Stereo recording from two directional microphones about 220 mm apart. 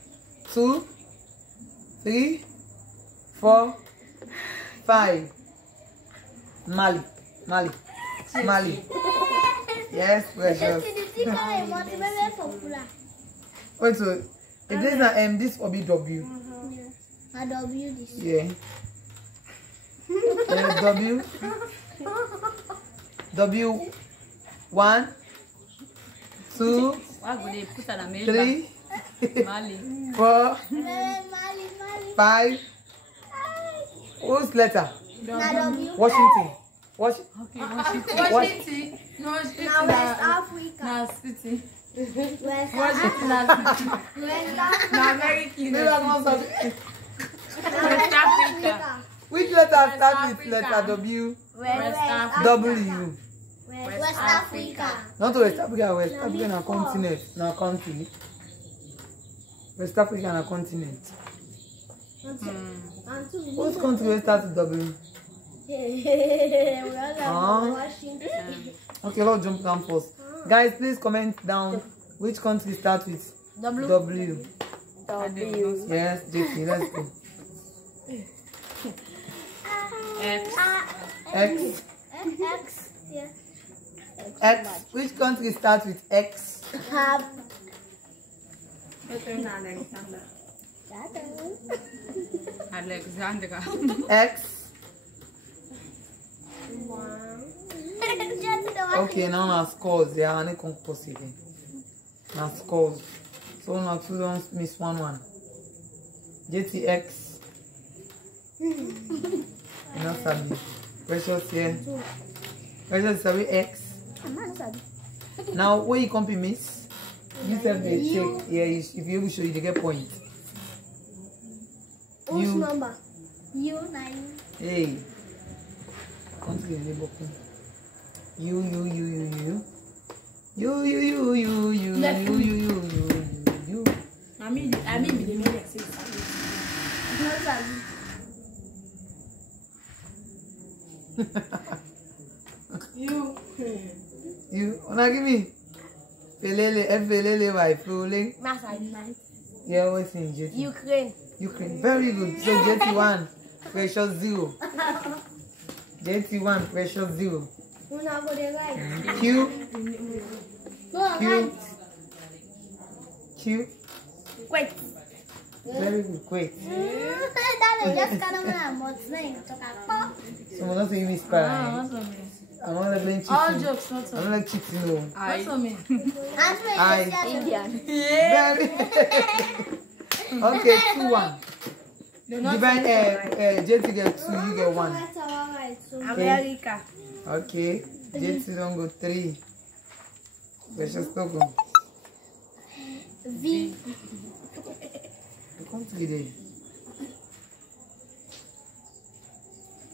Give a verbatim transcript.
two, three, four, five. Mali, Mali, Mali. Yes, precious. Wait, so it is not M, this will be W. A W this. Yeah. uh, W. W. One, two, three, four, five. Whose letter? W. Washington. Wash okay, Washington. Washington. No, now West Africa. Now city. West Africa. Now American. West Africa. Which letter starts with letter W? West Africa. W. West Africa. Not West Africa. West Africa is a continent. Not a country. West Africa is a continent. Hmm. Which country starts with W? uh, okay, let's jump down first. Uh. Guys, please comment down which country starts with W. W. W. Yes, J P, let's go. X. X. X. Yeah. X. Which country starts with X? Have. Alexandra. X. Okay, now na scores. Yeah, I need to compose again. Na scores. So now two don't miss one one. J T X. Not sabi. Precious here. Precious sabi X. Now when you come to miss, you have the check. Yeah, if you able to show you, they get point. Which number? U nine. Hey. You, you, you, you, you. You, you, you, you, you, you, you, you, you, you. I mean, I mean, the main exit. You. You. Wanna give me? Felele, Felele, my fooling. Yeah, what's in J T? Ukraine. Ukraine. Very good. So J T one, precious zero. J T one, precious zero. Q. Q. Q. Wait. Very good. Wait. Someone else you miss by. I'm not like cheating. All jokes, not so. I'm not like cheating, no. What's on me? I. Indian. Very. Okay, two one. Divine uh, uh, J T get two, you get one. America. Okay. J T don't go three. Precious don't go. V. Come to the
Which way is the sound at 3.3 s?
15° right (ahead or behind).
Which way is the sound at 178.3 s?
20° right (ahead or behind).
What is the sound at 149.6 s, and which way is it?
Speech, 15° right (ahead or behind).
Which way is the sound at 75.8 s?
15° right (ahead or behind).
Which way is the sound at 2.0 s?
20° right (ahead or behind).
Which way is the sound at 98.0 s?
5° left (ahead or behind).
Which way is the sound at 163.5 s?
20° right (ahead or behind).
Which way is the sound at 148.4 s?
5° right (ahead or behind).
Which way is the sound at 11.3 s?
15° left (ahead or behind).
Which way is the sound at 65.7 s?
15° left (ahead or behind).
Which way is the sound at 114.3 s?
10° left (ahead or behind).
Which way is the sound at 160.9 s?
15° left (ahead or behind).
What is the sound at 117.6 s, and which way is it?
Speech, 20° right (ahead or behind).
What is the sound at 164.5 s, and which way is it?
Speech, 10° right (ahead or behind).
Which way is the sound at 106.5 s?
20° right (ahead or behind).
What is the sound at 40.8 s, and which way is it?
Speech, centre (ahead or behind).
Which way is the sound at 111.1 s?
20° right (ahead or behind).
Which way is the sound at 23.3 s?
15° right (ahead or behind).